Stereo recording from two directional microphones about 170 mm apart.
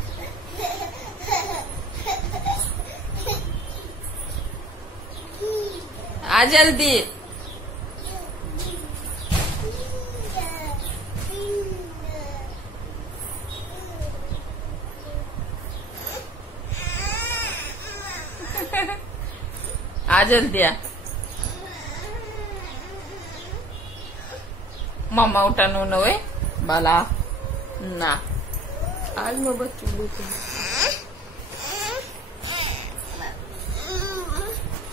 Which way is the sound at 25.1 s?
10° left (ahead or behind).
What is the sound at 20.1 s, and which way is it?
A man's voice, 10° left (ahead or behind).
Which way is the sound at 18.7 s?
10° left (ahead or behind).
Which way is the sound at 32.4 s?
30° right (ahead or behind).